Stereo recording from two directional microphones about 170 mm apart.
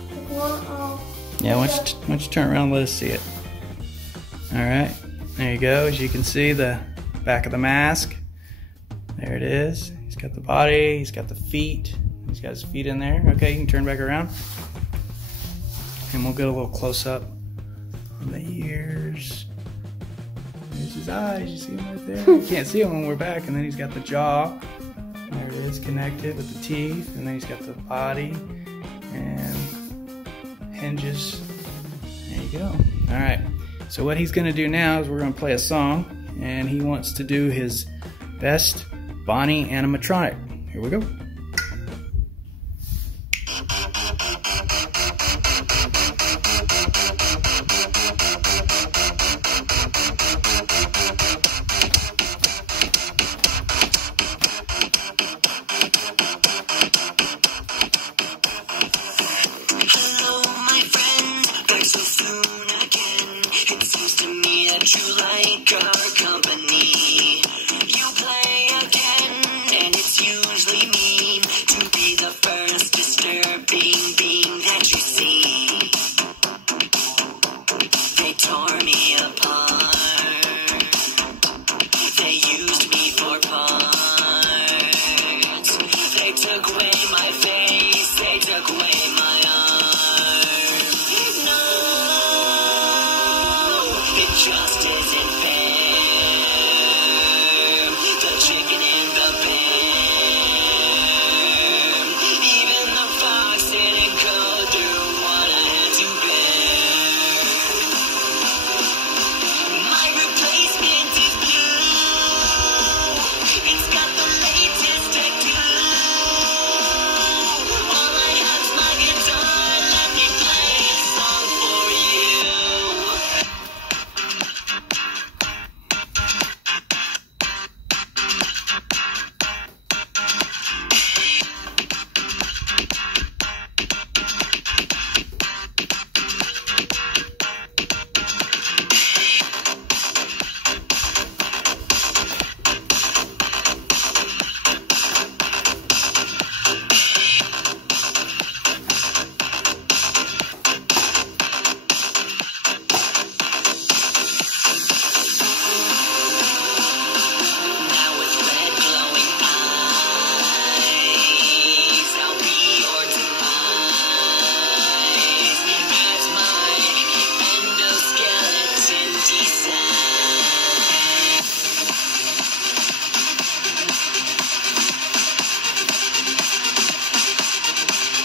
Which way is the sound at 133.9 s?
40° right (ahead or behind).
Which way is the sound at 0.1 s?
Centre (ahead or behind).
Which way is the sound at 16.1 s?
Centre (ahead or behind).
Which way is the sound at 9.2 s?
Centre (ahead or behind).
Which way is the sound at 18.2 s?
Centre (ahead or behind).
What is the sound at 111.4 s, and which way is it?
Music, 45° right (ahead or behind).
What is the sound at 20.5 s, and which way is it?
Speech, centre (ahead or behind).